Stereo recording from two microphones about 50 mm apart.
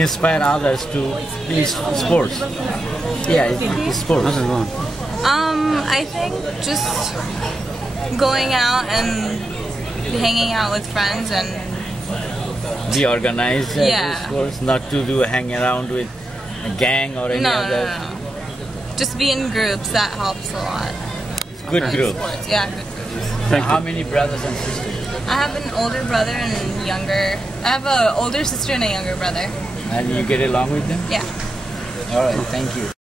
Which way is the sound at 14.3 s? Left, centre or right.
Centre.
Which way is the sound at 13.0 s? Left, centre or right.
Left.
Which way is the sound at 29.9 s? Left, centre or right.
Left.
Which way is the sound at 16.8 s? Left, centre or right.
Left.